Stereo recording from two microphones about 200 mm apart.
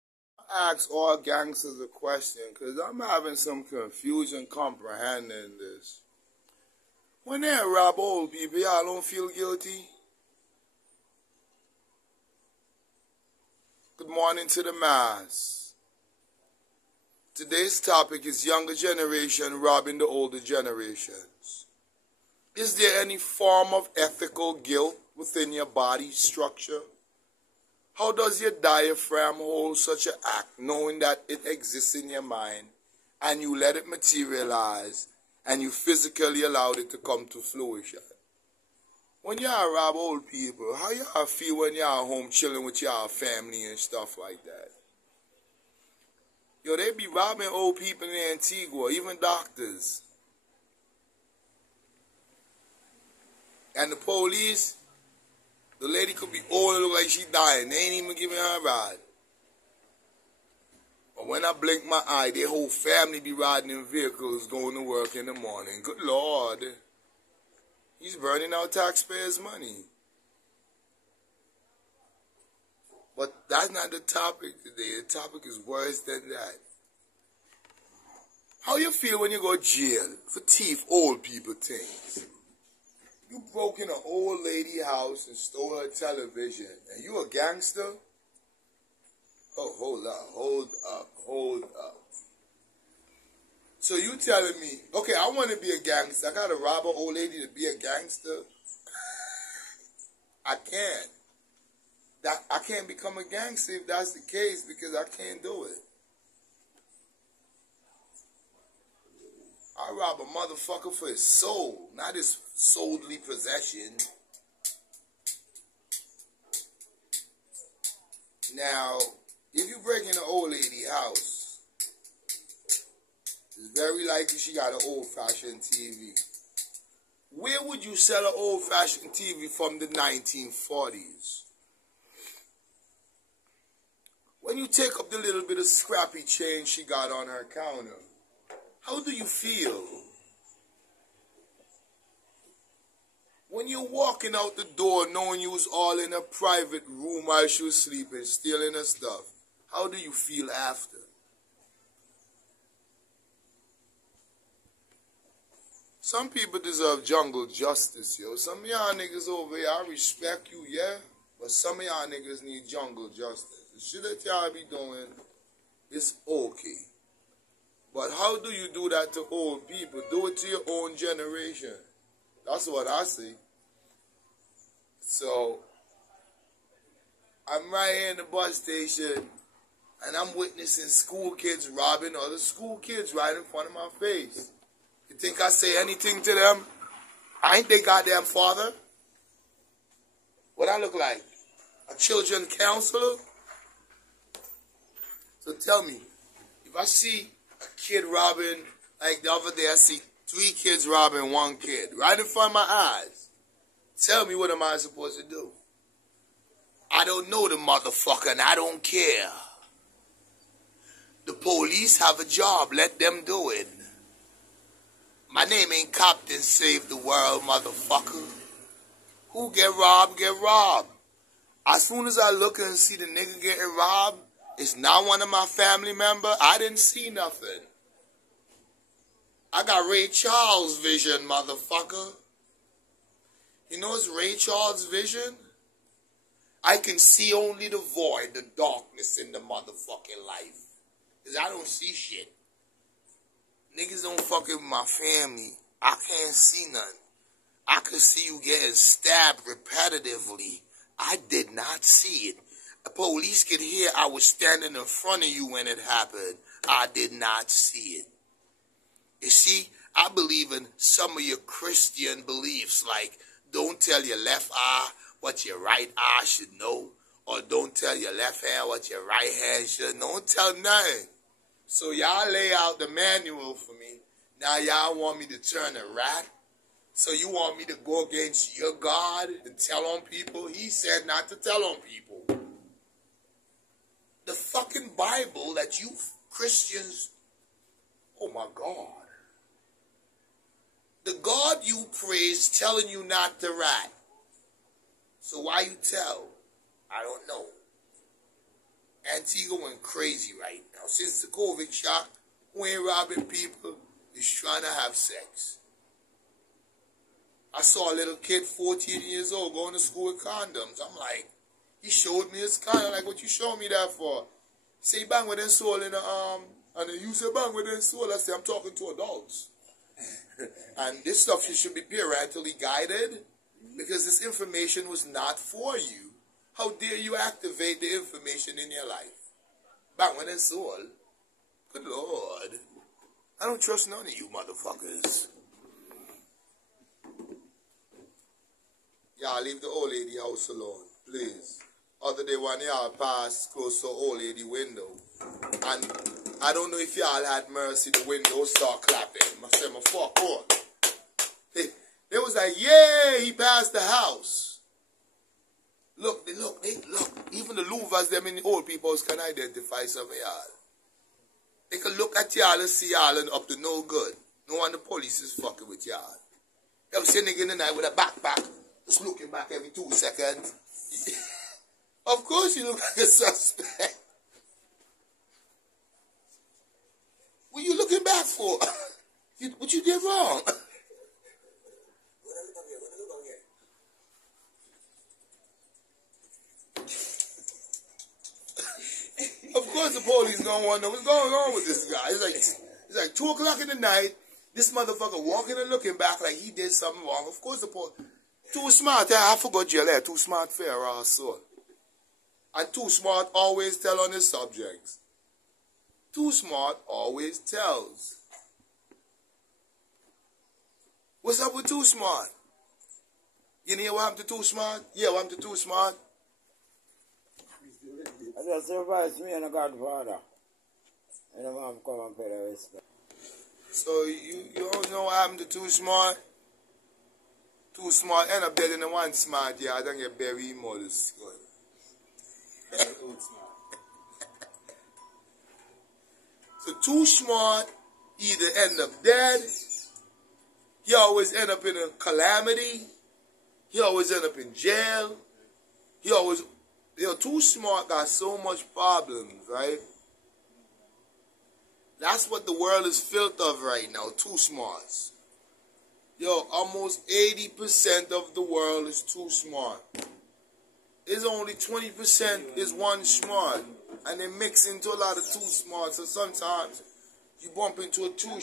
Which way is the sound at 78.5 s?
10° right (ahead or behind).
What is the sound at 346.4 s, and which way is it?
Speech, centre (ahead or behind).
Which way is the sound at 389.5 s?
5° right (ahead or behind).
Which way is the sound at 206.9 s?
10° right (ahead or behind).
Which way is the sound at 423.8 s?
10° right (ahead or behind).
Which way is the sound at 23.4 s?
5° right (ahead or behind).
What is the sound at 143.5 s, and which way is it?
A man's voice, 10° right (ahead or behind).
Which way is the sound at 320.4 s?
10° right (ahead or behind).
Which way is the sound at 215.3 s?
5° right (ahead or behind).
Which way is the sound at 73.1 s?
15° right (ahead or behind).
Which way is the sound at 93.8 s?
10° right (ahead or behind).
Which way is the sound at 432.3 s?
10° right (ahead or behind).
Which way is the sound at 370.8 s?
5° right (ahead or behind).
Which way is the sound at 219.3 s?
5° right (ahead or behind).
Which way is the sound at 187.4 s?
10° right (ahead or behind).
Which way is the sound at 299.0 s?
5° right (ahead or behind).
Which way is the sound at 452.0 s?
5° right (ahead or behind).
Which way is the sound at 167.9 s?
10° right (ahead or behind).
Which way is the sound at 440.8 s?
10° right (ahead or behind).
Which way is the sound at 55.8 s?
10° right (ahead or behind).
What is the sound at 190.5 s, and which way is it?
A man's voice, 10° right (ahead or behind).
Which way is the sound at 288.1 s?
5° right (ahead or behind).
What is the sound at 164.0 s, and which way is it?
A man's voice, 10° right (ahead or behind).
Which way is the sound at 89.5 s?
10° right (ahead or behind).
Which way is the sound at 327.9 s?
10° right (ahead or behind).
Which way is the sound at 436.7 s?
10° right (ahead or behind).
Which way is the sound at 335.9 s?
10° right (ahead or behind).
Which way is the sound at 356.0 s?
5° right (ahead or behind).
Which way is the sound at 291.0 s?
5° right (ahead or behind).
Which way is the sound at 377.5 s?
Centre (ahead or behind).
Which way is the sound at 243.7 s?
10° right (ahead or behind).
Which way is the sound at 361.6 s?
10° right (ahead or behind).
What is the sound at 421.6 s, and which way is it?
Speech, 20° right (ahead or behind).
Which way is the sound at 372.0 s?
Centre (ahead or behind).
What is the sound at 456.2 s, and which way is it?
Speech, 5° right (ahead or behind).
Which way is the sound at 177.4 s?
5° right (ahead or behind).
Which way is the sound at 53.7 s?
10° right (ahead or behind).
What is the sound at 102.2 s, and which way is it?
Speech, 10° right (ahead or behind).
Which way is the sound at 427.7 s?
10° right (ahead or behind).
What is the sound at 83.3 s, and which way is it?
Speech, 15° right (ahead or behind).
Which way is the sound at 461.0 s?
10° right (ahead or behind).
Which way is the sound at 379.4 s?
5° right (ahead or behind).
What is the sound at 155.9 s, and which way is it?
A man's voice, 5° right (ahead or behind).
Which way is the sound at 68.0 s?
5° right (ahead or behind).